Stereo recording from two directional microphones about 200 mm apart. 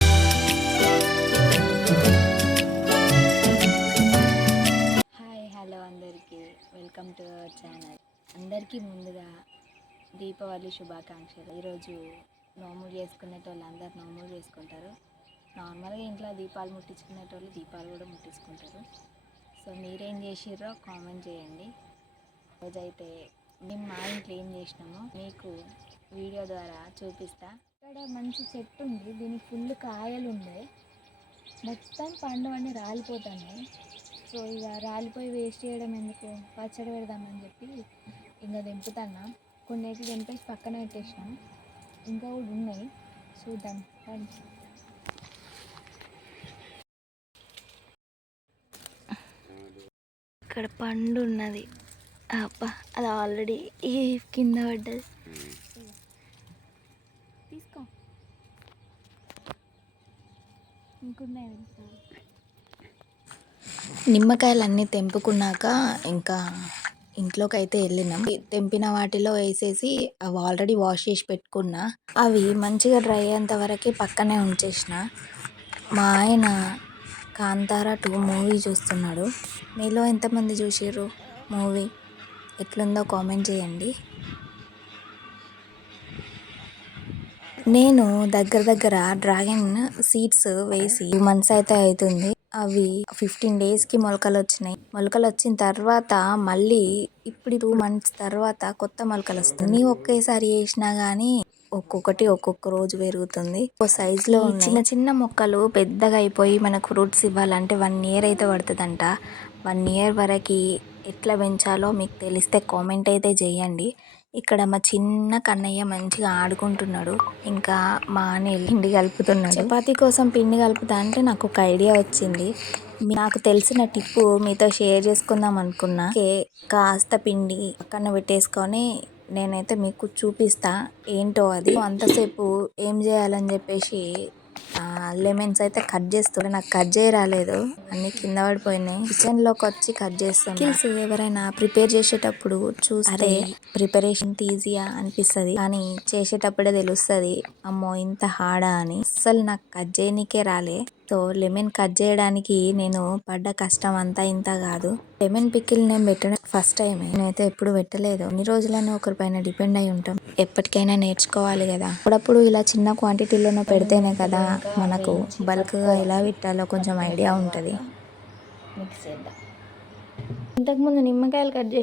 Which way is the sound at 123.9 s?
45° left (ahead or behind).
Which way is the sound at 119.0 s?
45° left (ahead or behind).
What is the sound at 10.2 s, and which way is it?
Speech, centre (ahead or behind).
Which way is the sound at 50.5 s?
5° left (ahead or behind).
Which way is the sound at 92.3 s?
20° left (ahead or behind).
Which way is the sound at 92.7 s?
20° left (ahead or behind).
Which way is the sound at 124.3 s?
25° left (ahead or behind).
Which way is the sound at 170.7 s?
15° left (ahead or behind).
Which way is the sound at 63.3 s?
65° left (ahead or behind).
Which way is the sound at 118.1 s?
20° left (ahead or behind).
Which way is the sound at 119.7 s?
25° left (ahead or behind).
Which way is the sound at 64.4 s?
20° left (ahead or behind).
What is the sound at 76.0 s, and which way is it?
A woman's voice, 20° left (ahead or behind).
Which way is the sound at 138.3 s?
15° left (ahead or behind).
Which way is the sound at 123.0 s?
45° left (ahead or behind).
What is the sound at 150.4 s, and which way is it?
A woman's voice, 25° left (ahead or behind).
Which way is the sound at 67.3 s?
20° left (ahead or behind).